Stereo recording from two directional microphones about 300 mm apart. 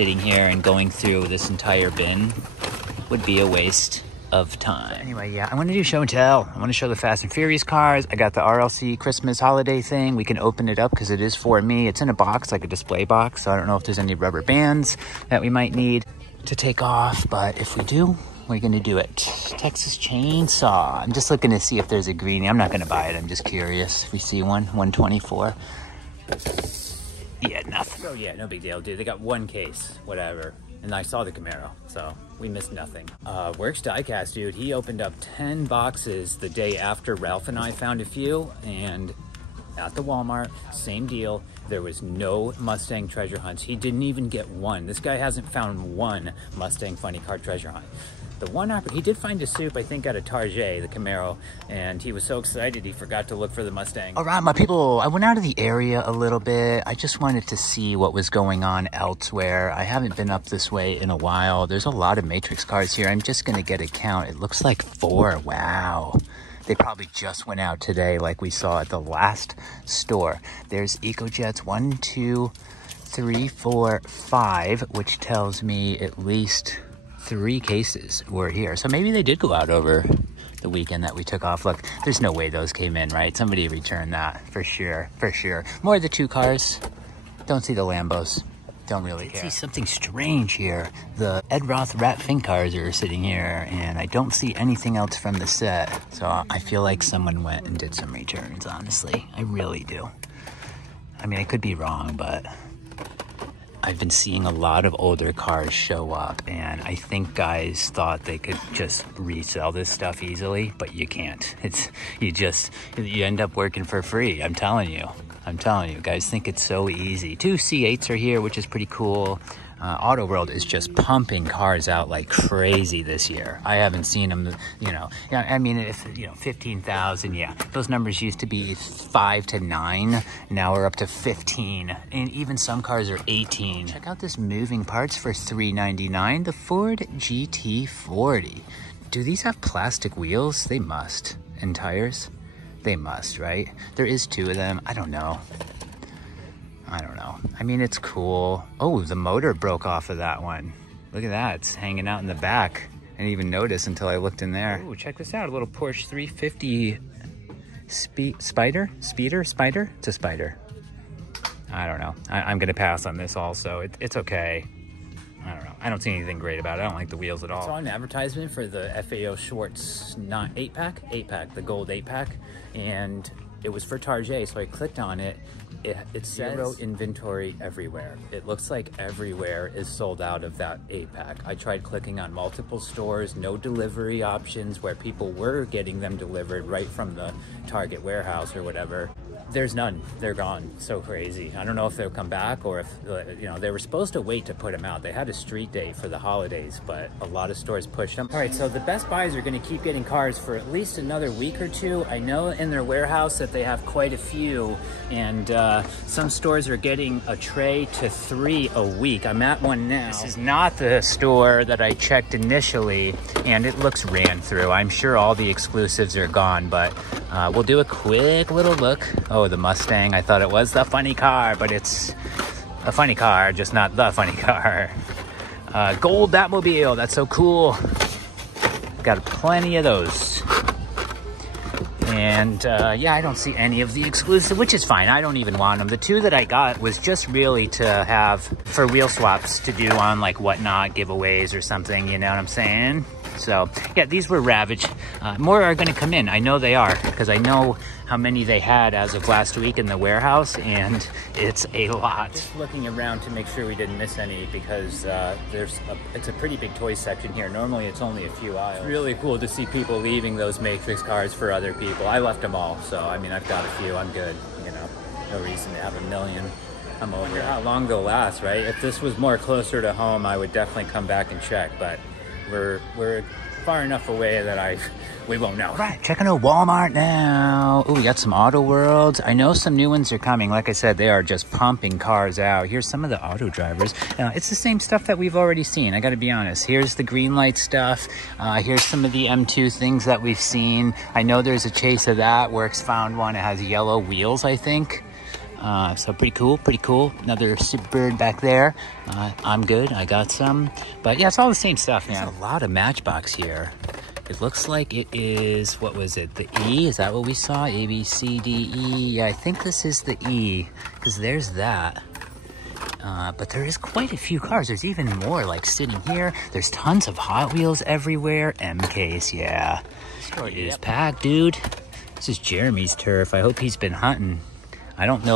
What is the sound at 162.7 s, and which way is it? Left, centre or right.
Speech, centre.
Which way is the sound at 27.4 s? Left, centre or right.
Centre.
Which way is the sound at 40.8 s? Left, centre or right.
Centre.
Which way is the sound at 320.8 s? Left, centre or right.
Centre.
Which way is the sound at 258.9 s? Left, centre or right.
Centre.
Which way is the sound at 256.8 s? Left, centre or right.
Centre.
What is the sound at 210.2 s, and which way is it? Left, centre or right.
Speech, centre.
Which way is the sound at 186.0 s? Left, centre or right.
Centre.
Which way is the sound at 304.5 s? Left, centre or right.
Centre.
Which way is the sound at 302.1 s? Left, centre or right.
Centre.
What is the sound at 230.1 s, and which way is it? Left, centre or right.
Speech, right.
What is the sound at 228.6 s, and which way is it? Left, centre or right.
Speech, centre.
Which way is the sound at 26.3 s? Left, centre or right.
Right.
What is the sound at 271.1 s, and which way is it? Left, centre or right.
Speech, centre.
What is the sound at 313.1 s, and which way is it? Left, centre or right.
Speech, centre.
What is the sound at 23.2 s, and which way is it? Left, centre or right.
Speech, centre.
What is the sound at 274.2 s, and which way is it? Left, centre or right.
Speech, centre.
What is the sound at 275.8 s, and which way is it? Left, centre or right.
Speech, centre.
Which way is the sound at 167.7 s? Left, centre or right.
Centre.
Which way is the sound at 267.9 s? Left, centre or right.
Centre.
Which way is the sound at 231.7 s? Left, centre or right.
Centre.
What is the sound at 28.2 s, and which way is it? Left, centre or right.
Speech, centre.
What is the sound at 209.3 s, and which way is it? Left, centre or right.
Speech, centre.